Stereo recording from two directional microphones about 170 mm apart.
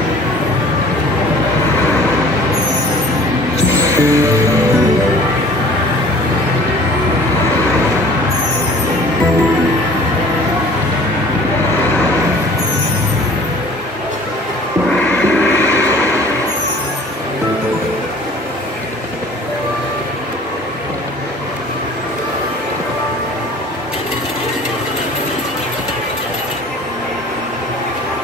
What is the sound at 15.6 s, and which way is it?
Vehicle, 15° right (ahead or behind).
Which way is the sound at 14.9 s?
10° left (ahead or behind).